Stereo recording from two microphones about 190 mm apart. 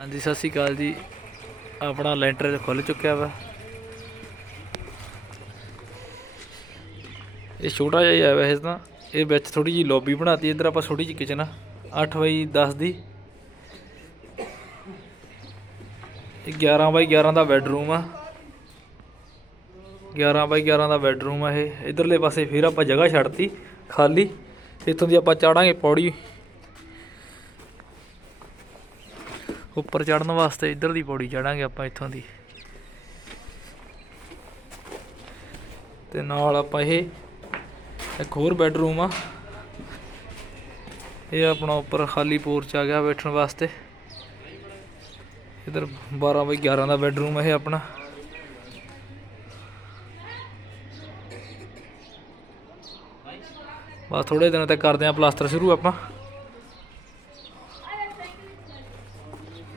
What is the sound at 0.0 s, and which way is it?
Speech, 5° left (ahead or behind).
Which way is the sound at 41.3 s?
10° left (ahead or behind).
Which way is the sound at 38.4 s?
25° left (ahead or behind).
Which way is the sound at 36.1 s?
15° left (ahead or behind).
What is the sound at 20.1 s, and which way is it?
A man's voice, 15° left (ahead or behind).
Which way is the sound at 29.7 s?
20° left (ahead or behind).